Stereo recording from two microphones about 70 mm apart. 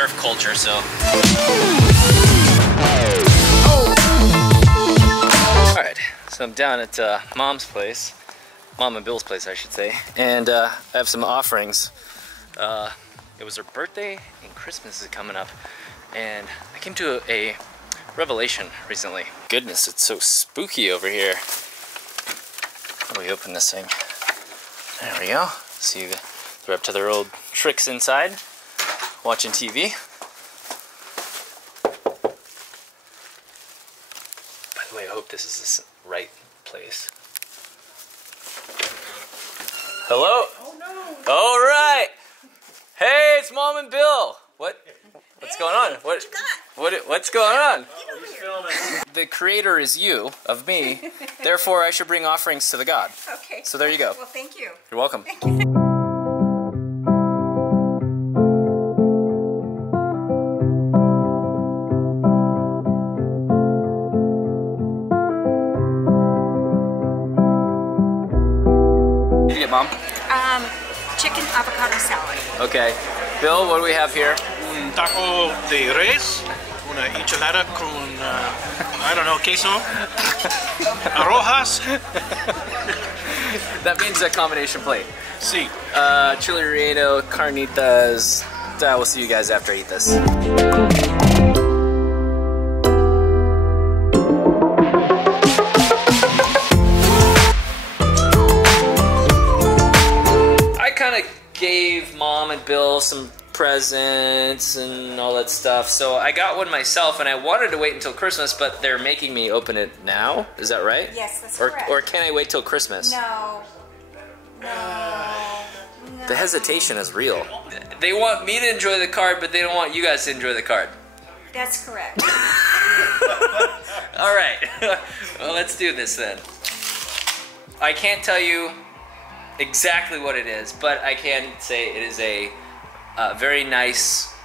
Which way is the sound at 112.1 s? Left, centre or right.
Left.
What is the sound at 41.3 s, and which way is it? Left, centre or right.
A man's voice, centre.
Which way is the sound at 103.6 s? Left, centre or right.
Left.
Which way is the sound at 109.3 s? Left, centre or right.
Left.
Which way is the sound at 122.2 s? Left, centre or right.
Left.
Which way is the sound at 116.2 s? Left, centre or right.
Left.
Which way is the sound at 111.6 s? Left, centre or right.
Left.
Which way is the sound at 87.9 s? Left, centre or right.
Left.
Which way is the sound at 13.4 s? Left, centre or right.
Centre.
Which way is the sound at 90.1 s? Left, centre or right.
Centre.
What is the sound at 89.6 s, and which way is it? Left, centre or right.
Speech, left.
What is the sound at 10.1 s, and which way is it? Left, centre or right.
Speech, left.